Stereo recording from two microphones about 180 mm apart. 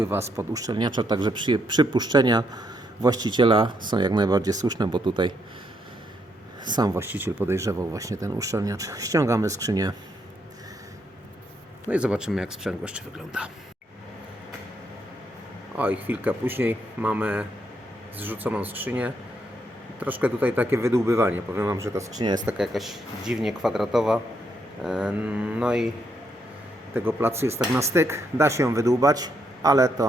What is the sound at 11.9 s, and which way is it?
Speech, 5° right (ahead or behind).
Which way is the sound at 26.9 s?
10° right (ahead or behind).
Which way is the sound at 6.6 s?
25° right (ahead or behind).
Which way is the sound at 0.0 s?
15° right (ahead or behind).